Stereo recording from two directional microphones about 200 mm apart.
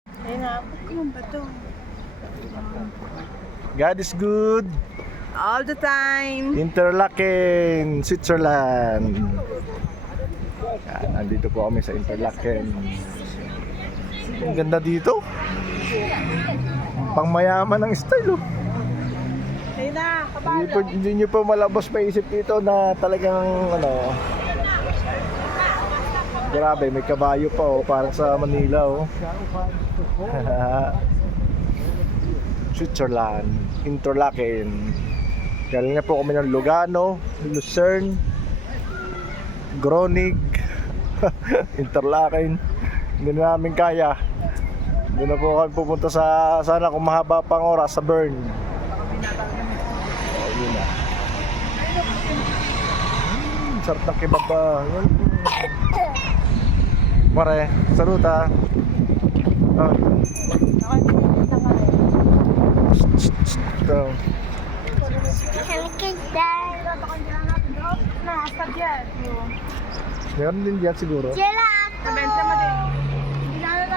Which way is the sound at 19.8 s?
Centre (ahead or behind).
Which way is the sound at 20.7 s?
Centre (ahead or behind).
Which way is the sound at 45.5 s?
5° right (ahead or behind).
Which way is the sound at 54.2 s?
10° right (ahead or behind).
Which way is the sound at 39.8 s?
5° right (ahead or behind).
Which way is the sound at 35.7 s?
Centre (ahead or behind).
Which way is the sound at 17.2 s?
10° left (ahead or behind).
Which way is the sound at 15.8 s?
45° left (ahead or behind).